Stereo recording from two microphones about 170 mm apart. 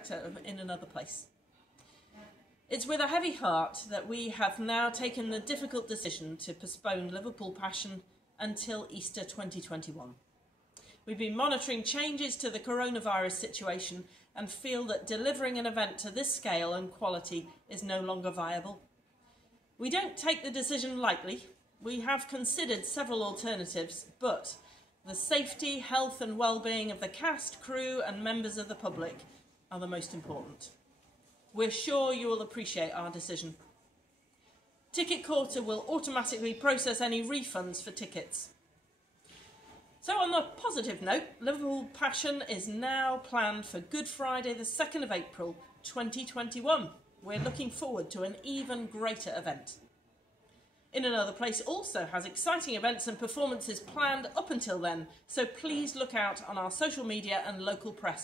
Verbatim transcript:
in another place. It's with a heavy heart that we have now taken the difficult decision to postpone Liverpool Passion until Easter twenty twenty-one. We've been monitoring changes to the coronavirus situation and feel that delivering an event to this scale and quality is no longer viable. We don't take the decision lightly. We have considered several alternatives, but the safety, health and well-being of the cast, crew and members of the public are the most important. We're sure you will appreciate our decision. Ticket Quarter will automatically process any refunds for tickets. So on the positive note, Liverpool Passion is now planned for Good Friday the second of April twenty twenty-one. We're looking forward to an even greater event. In Another Place also has exciting events and performances planned up until then, so please look out on our social media and local press.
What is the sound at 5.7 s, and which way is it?
Speech, 30° left (ahead or behind).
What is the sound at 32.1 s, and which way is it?
Speech, centre (ahead or behind).